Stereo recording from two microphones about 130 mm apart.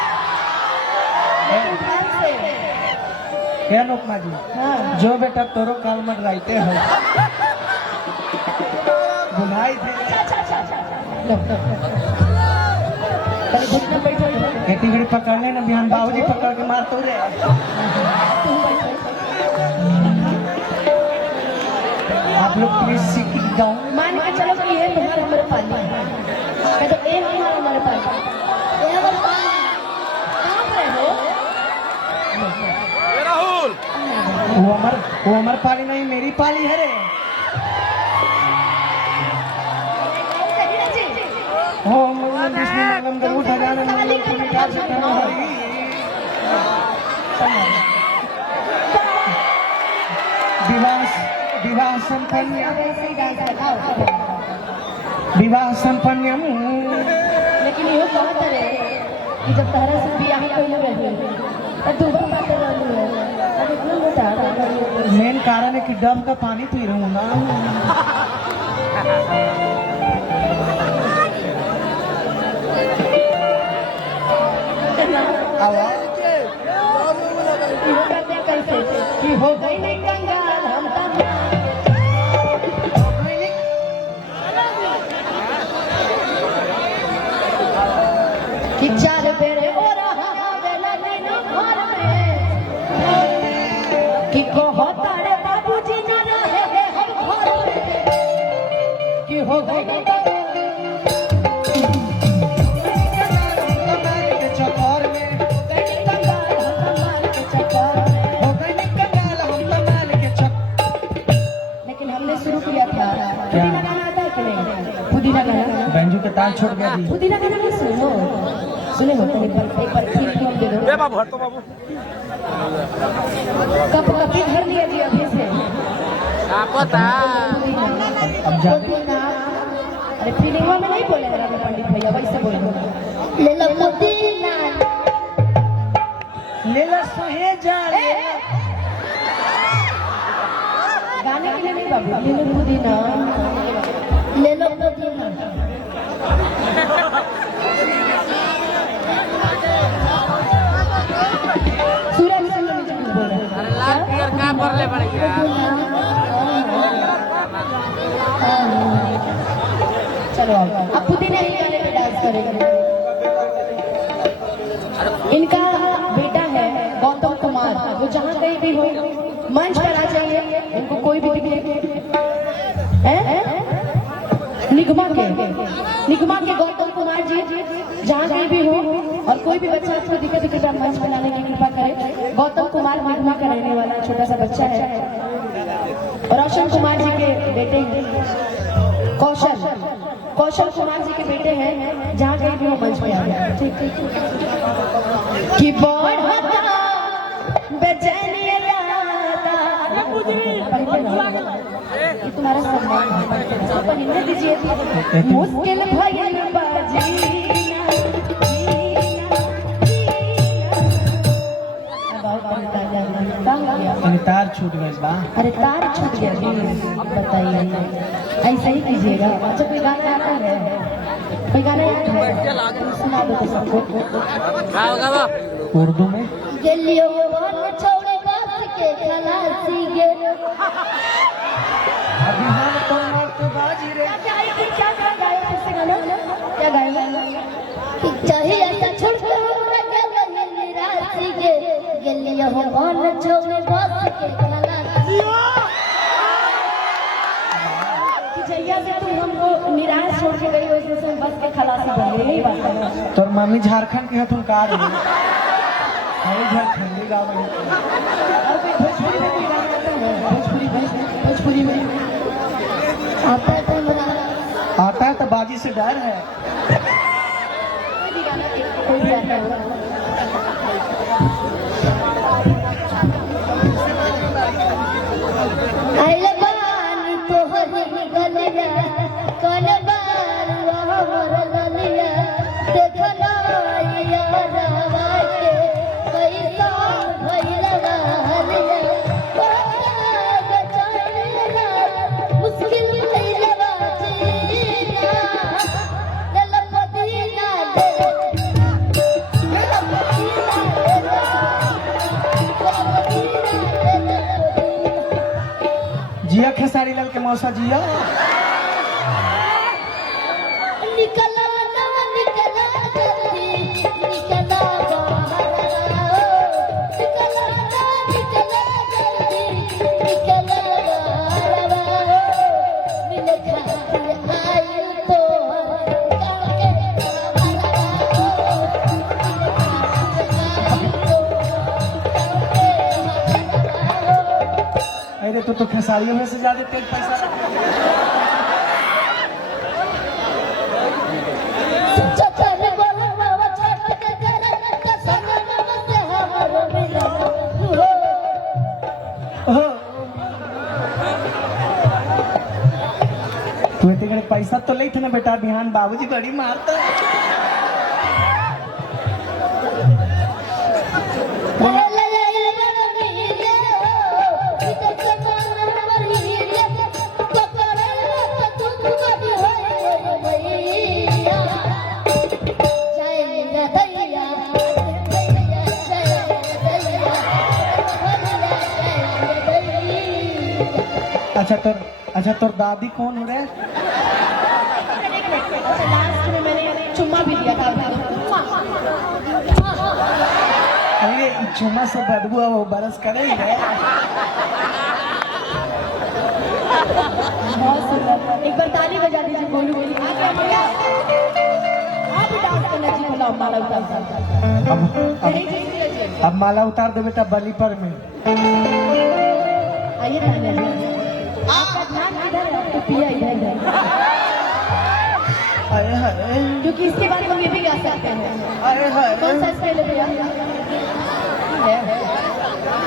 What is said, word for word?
क्या नोकमा जी जो बेटा तोरो काल मत राइते हो बुलाई थे खेती घड़ी पकड़ने ना बिहान बाबूजी पकड़ के मार तो रे आप लोग प्लीज सीख जाओ मान के चलो कि ये तुम्हारा हमारे पाली है मैं तो एक हमारा हमारे पाली ये हमारे पाली कहाँ पर हो ये राहुल वो हमार वो हमार पाली नहीं मेरी पाली है रे ओम मंगलम विष्णु मंगलम गरुड़ ध्वजानन मंगलम पुण्यकाल सिद्धं हरि विवाह विवाह संपन्न विवाह संपन्न लेकिन ये कहत रे कि जब तारा से बियाह कइले रहे त दुबर बात रहलू है अब इतना बता मेन कारण है कि डब का पानी पी रहा हूं ना आवा ये करते कैसे कि हो गई नहीं कंगाल हम तब कि चार बेरे हो रहा वेला दिन भर में कि कहो तारे बाबूजी न रहे हम घर में कि हो गई बैंजू के ताल छोड़ गया दी पुदीना गाना मत सुनो सुने हो तो एक बार एक बार फिर हम दे दो ए बाबू हट तो बाबू कब कभी घर लिया जी अभी से आप पता अब जाके अरे फीलिंग में नहीं बोले जरा पंडित भैया वैसे बोलो ले लो पुदीना ले लो सहेजा गाने के लिए नहीं बाबू ले लो पुदीना ले लो पुदीना सूरज से मुझे बोल रहा है लाल पियर का पर ले पड़ेगा चलो अब पुदीना ही गाने पे डांस करेंगे इनका बेटा है गौतम कुमार वो जहाँ कहीं भी हो मंच पर आ जाइए इनको कोई भी दिखे निगमा के निगमा के गौतम कुमार जी जहाँ कहीं भी हो और कोई भी बच्चा आपको दिखे दिखे तो मंच बनाने की कृपा करें गौतम कुमार निगमा का रहने वाला छोटा सा बच्चा है रोशन कुमार जी के बेटे कौशल कौशल कुमार जी के बेटे हैं जहाँ कहीं भी हो मंच पे आ गए ठीक ठीक कि बढ़ता बेचैनी तुम्हारा सम्मान है दीजिए मुश्किल भइल बाजी तार छूट गए बा। अरे तार छूट गया बताइए, ऐसे ही कीजिएगा। अच्छा कोई गाना आता है, कोई गाना सुना दो तो सबको उर्दू में। गलियों में छोड़े बात के खलासी गे अभी हम तो मत बाजी रे। क्या गाया फिर से गाना, क्या गाया? चाहिए ऐसा छोड़ के राशि के गलियों में छोड़े बात के खलासी जैया से तुम हमको निराश छोड़ के गई, वैसे से बस के खलासी बन गई। यही बात है। तोर मम्मी झारखंड की है, तुम कार है झारखंडी गाँव में। और कोई भोजपुरी में कोई गाना आता है? भोजपुरी भोजपुरी में आता है तो आता है तो बाजी से डर है। कोई भी आता है जिया खेसारी लाल के मौसा जिया। निकला ना निकला जल्दी निकला निकला ना निकला जल्दी निकला मिले आई तो अरे तो तो खेसारियों में से ज्यादा तेज पैसा। तू इतने पैसा तो ले थे ना बेटा, बिहान बाबूजी बड़ी मारता है। अच्छा तोर अच्छा तोर दादी कौन हो रहे? लास्ट में मैंने चुम्मा भी दिया था। अरे चुम्मा से बदबू वो बरस करे ही है। बहुत सुंदर, एक बार ताली बजा दीजिए। बोलू बोली आप डांस करना चाहिए। बोला माला उतार अब अब माला उतार दो बेटा बलि पर में। आइए आपका ध्यान किधर है? आपको पिया इधर है। अरे हाय, क्योंकि इसके बाद हम ये भी गा सकते हैं। अरे हाय, कौन सा स्टाइल है भैया?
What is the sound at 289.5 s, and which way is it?
Music, 30° right (ahead or behind).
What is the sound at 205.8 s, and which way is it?
Speech, 30° left (ahead or behind).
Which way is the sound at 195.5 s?
30° right (ahead or behind).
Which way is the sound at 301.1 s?
30° right (ahead or behind).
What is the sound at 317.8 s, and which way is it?
Music, 30° right (ahead or behind).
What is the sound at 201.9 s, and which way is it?
Chatter, 30° left (ahead or behind).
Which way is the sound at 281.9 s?
30° right (ahead or behind).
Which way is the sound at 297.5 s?
25° right (ahead or behind).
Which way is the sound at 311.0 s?
25° right (ahead or behind).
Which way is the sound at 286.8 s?
30° right (ahead or behind).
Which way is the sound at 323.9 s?
25° right (ahead or behind).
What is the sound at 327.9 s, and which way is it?
Music, 25° right (ahead or behind).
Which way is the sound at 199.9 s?
35° right (ahead or behind).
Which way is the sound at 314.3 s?
25° right (ahead or behind).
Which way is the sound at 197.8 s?
25° right (ahead or behind).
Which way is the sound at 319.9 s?
25° right (ahead or behind).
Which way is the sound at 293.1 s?
25° right (ahead or behind).